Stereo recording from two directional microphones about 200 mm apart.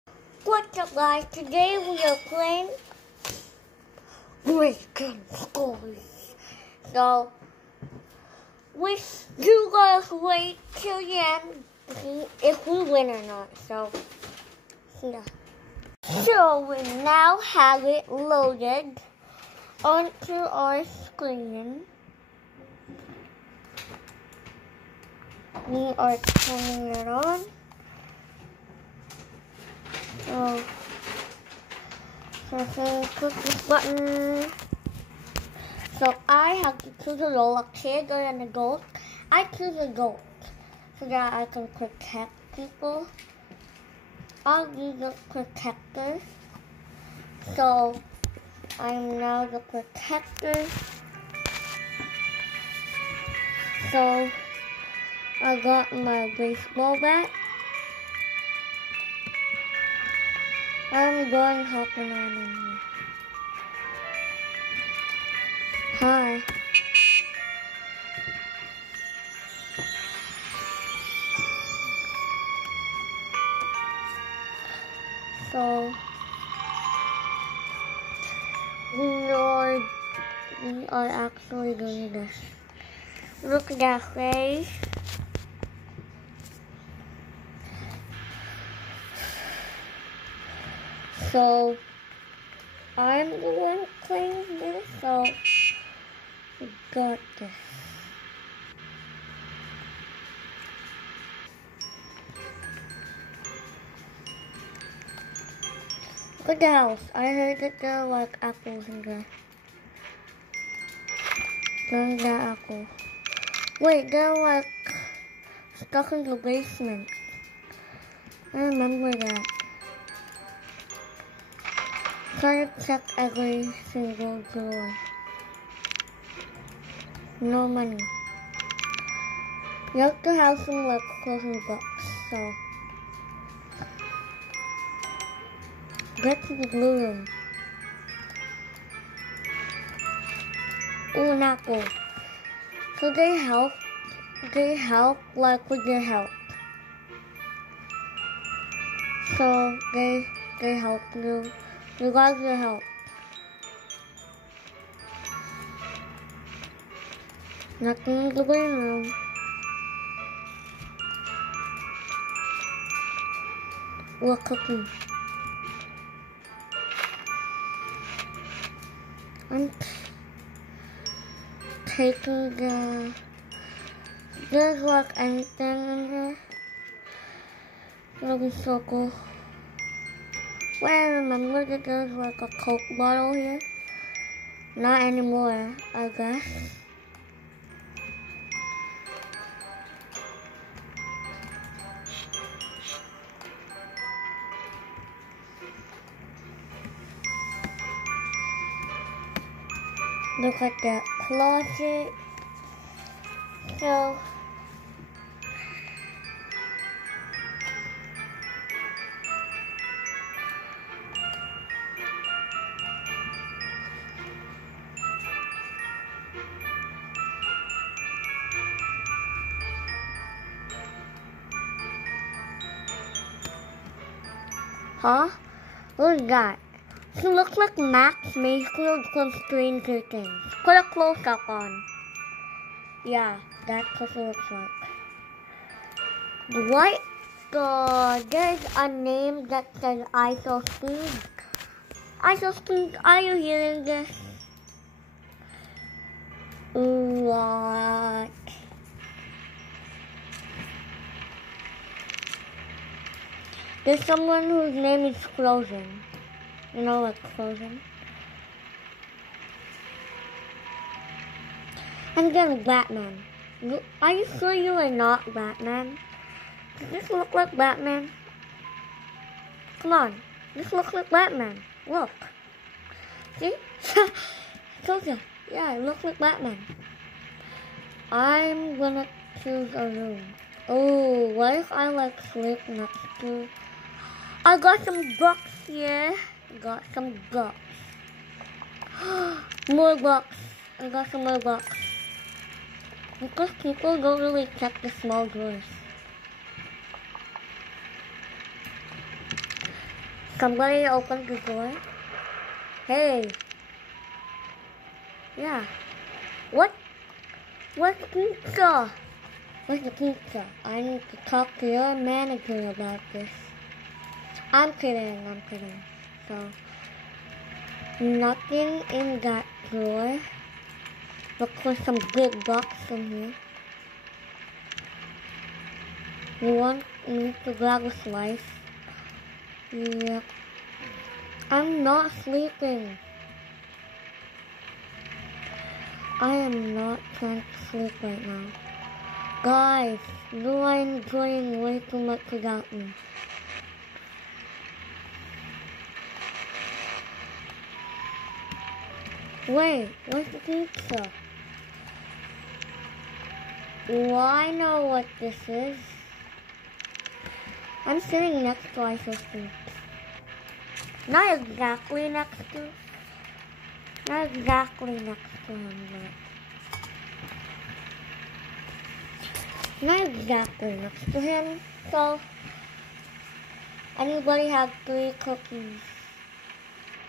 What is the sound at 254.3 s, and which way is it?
Speech, 35° right (ahead or behind).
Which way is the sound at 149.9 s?
45° right (ahead or behind).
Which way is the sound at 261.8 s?
30° right (ahead or behind).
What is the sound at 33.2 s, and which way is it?
Speech, 15° right (ahead or behind).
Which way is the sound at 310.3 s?
30° right (ahead or behind).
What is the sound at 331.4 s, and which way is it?
Speech, 30° right (ahead or behind).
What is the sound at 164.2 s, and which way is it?
Speech, 45° right (ahead or behind).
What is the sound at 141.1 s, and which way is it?
Music, 50° right (ahead or behind).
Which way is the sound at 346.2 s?
55° right (ahead or behind).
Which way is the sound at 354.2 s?
30° right (ahead or behind).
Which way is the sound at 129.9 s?
40° right (ahead or behind).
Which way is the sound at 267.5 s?
15° right (ahead or behind).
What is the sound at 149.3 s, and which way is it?
Chime, 40° right (ahead or behind).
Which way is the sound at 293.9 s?
25° right (ahead or behind).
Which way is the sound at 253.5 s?
30° right (ahead or behind).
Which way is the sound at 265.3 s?
10° right (ahead or behind).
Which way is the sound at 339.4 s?
30° right (ahead or behind).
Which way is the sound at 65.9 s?
45° right (ahead or behind).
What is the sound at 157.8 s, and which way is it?
Speech, 50° right (ahead or behind).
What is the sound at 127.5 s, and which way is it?
Speech, 50° right (ahead or behind).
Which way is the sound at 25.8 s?
20° right (ahead or behind).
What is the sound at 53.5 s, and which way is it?
Music, 35° right (ahead or behind).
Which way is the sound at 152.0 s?
45° right (ahead or behind).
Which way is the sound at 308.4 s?
15° right (ahead or behind).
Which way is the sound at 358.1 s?
35° right (ahead or behind).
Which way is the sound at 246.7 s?
30° right (ahead or behind).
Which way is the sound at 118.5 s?
50° right (ahead or behind).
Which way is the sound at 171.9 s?
50° right (ahead or behind).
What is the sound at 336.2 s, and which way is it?
Speech, 30° right (ahead or behind).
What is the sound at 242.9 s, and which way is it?
Speech, 30° right (ahead or behind).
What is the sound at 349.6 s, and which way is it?
Speech, 30° right (ahead or behind).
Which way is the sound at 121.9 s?
50° right (ahead or behind).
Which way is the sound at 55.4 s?
40° right (ahead or behind).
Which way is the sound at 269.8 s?
15° right (ahead or behind).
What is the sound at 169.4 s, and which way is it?
Chime, 50° right (ahead or behind).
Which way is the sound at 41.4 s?
30° right (ahead or behind).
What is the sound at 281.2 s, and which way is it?
Speech, 30° right (ahead or behind).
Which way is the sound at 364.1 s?
5° right (ahead or behind).